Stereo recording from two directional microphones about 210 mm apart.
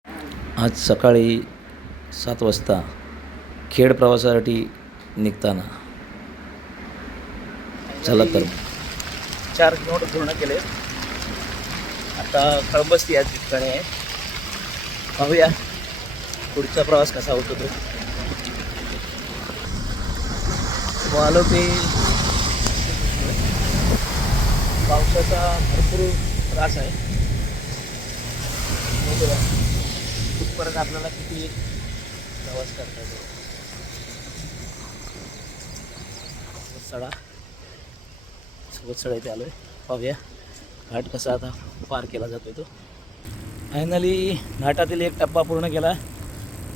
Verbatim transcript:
आज सकाळी सात वाजता खेड प्रवासासाठी निघताना चला तर चार किलोमीटर पूर्ण केले. आता कळंबस्ती या ठिकाणी आहे. पाहूया पुढचा प्रवास कसा होतो तो. आलो की पावसाचा भरपूर त्रास आहे. कुठपर्यंत आपल्याला किती प्रवास करता येतो. सडा सोबत सडा इथे आलो आहे. पाहूया घाट कसा आता पार केला जातो तो. फायनली घाटातील एक टप्पा पूर्ण केला.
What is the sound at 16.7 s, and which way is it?
Speech, 15° left (ahead or behind).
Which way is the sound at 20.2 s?
15° right (ahead or behind).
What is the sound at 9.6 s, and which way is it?
Speech, 15° left (ahead or behind).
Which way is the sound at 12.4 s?
15° left (ahead or behind).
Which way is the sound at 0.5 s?
5° right (ahead or behind).